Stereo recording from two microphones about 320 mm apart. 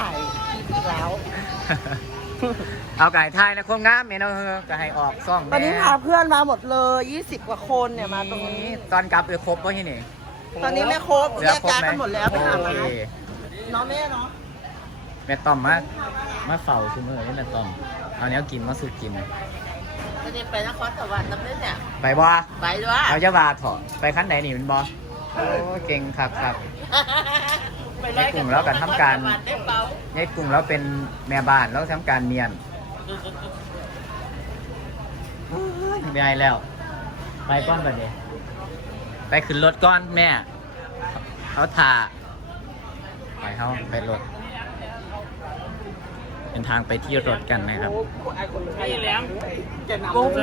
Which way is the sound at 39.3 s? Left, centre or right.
Centre.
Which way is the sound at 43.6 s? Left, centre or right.
Centre.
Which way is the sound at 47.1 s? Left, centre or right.
Centre.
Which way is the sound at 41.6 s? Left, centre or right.
Centre.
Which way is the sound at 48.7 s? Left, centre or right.
Centre.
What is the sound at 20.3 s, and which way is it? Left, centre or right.
Speech, centre.